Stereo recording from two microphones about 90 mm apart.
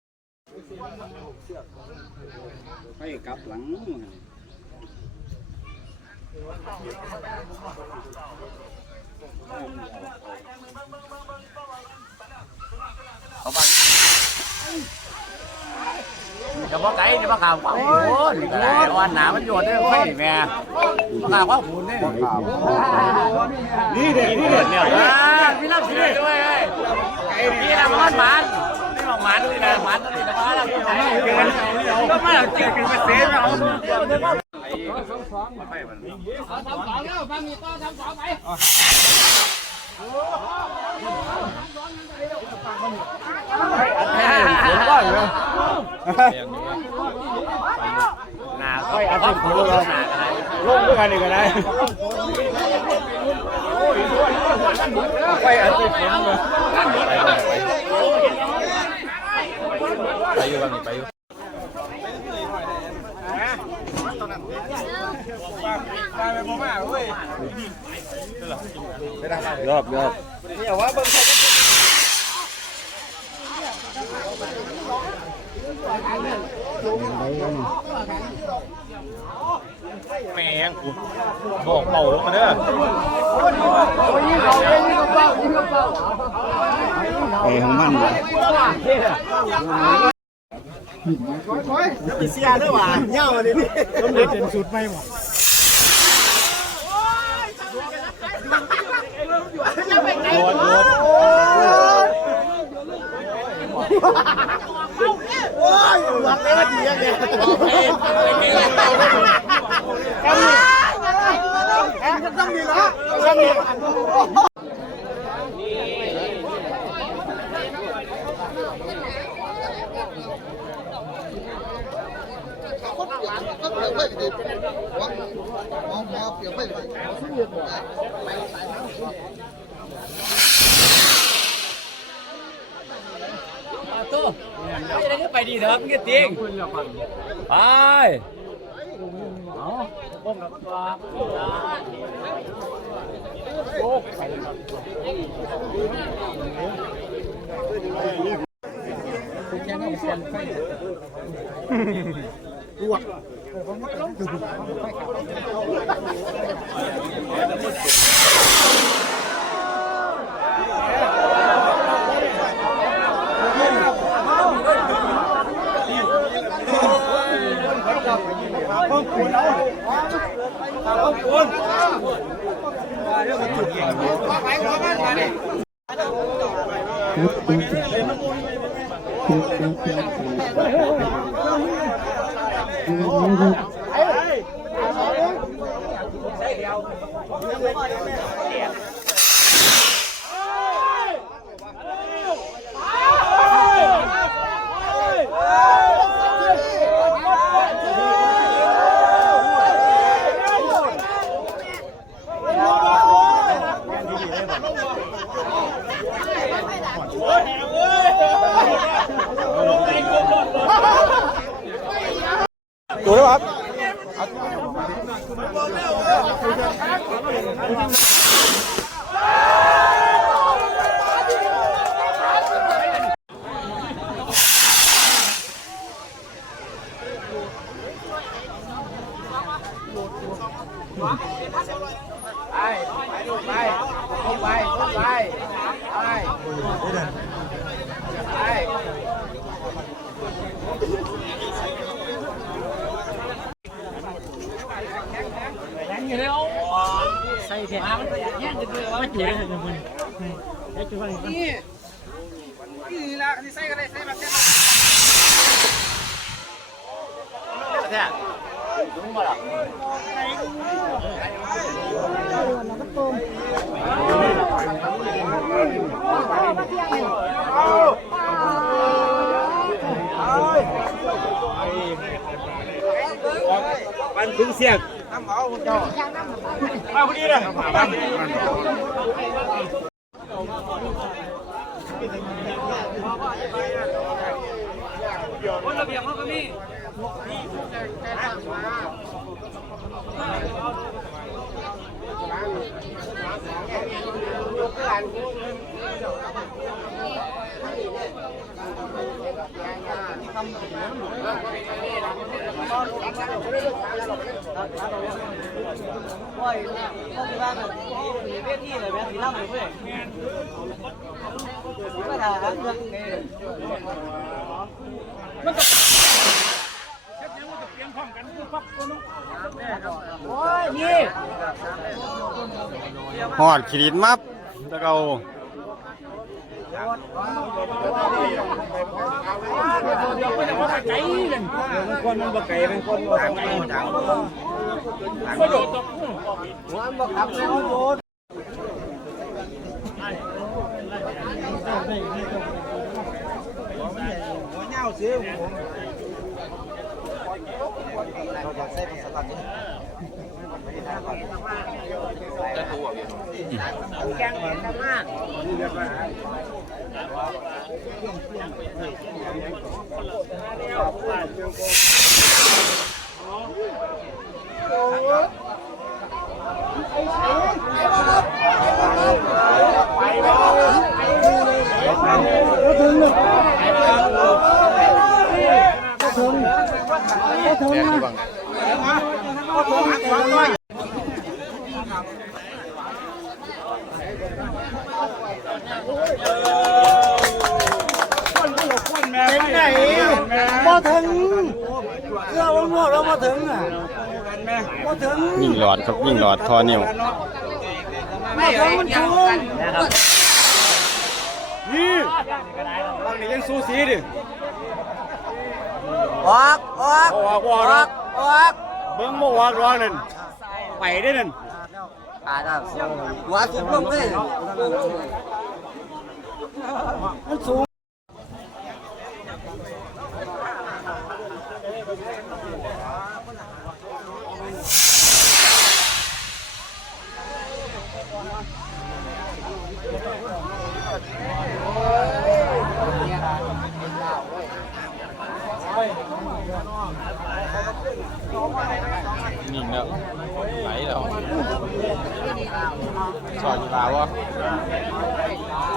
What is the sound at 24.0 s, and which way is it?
Speech, 15° right (ahead or behind).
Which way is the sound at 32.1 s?
15° right (ahead or behind).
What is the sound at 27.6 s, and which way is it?
Speech, 30° right (ahead or behind).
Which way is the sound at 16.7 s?
55° right (ahead or behind).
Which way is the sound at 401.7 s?
15° left (ahead or behind).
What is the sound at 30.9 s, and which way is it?
Speech, centre (ahead or behind).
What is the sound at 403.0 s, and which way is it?
Speech, centre (ahead or behind).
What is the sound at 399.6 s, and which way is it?
Speech, centre (ahead or behind).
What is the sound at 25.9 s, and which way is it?
Speech, 15° right (ahead or behind).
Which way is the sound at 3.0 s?
Centre (ahead or behind).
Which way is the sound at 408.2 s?
45° right (ahead or behind).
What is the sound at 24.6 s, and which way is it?
Speech, 5° right (ahead or behind).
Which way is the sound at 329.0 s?
5° left (ahead or behind).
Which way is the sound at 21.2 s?
40° right (ahead or behind).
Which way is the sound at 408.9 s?
20° right (ahead or behind).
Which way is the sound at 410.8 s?
5° right (ahead or behind).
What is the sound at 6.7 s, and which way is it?
Speech, 15° left (ahead or behind).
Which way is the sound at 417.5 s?
Centre (ahead or behind).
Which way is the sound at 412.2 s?
45° right (ahead or behind).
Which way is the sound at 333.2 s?
15° right (ahead or behind).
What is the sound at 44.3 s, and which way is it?
Speech, 15° right (ahead or behind).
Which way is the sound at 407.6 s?
30° right (ahead or behind).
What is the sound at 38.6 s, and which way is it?
Speech, centre (ahead or behind).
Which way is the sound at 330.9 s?
5° right (ahead or behind).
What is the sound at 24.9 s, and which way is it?
Chatter, 25° right (ahead or behind).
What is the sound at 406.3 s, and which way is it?
Speech, 25° right (ahead or behind).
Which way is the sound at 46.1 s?
20° right (ahead or behind).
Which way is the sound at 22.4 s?
10° left (ahead or behind).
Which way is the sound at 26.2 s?
30° right (ahead or behind).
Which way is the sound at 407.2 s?
5° right (ahead or behind).